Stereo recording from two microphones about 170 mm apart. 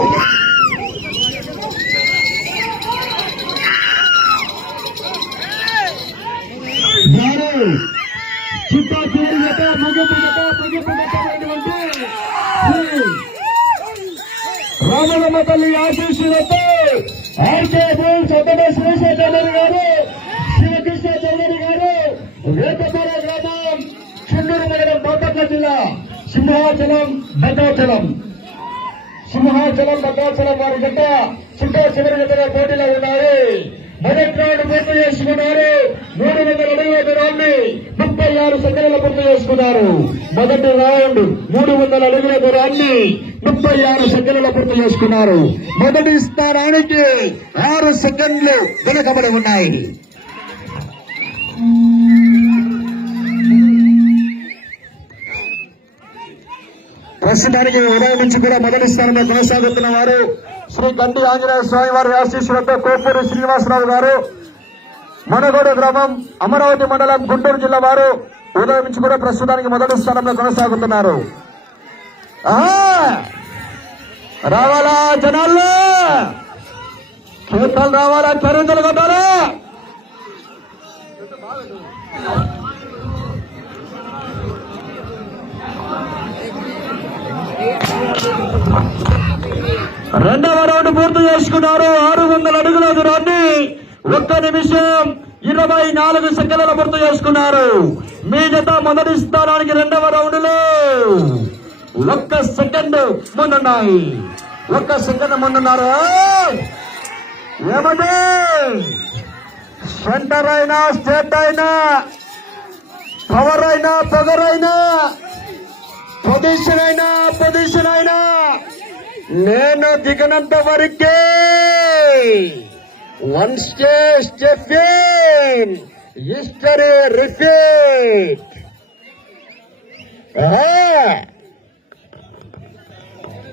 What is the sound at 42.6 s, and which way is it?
A man's voice, 40° left (ahead or behind).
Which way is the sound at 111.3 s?
15° right (ahead or behind).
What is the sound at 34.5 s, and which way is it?
A man's voice, 60° left (ahead or behind).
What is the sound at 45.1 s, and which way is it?
A man's voice, 55° left (ahead or behind).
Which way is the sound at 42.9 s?
55° left (ahead or behind).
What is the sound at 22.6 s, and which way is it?
A man's voice, 55° left (ahead or behind).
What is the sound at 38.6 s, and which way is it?
A man's voice, 60° left (ahead or behind).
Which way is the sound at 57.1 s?
65° left (ahead or behind).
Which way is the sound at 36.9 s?
65° left (ahead or behind).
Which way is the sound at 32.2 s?
35° left (ahead or behind).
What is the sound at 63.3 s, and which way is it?
A man's voice, 15° right (ahead or behind).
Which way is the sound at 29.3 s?
40° left (ahead or behind).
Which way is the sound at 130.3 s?
55° left (ahead or behind).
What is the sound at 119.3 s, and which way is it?
A man's voice, 60° left (ahead or behind).